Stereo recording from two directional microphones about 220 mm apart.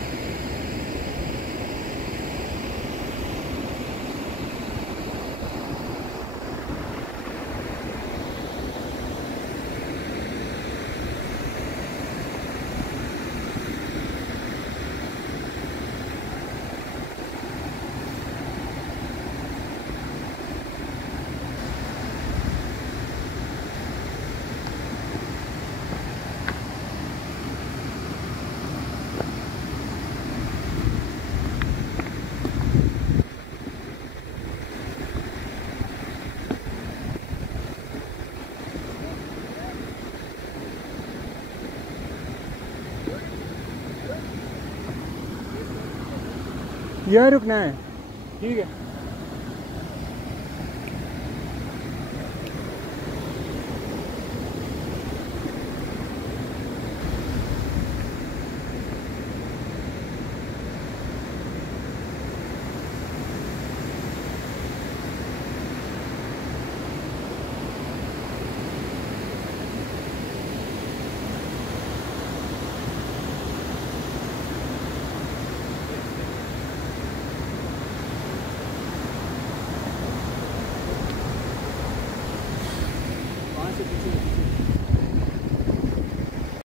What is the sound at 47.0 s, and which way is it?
Speech, 15° right (ahead or behind).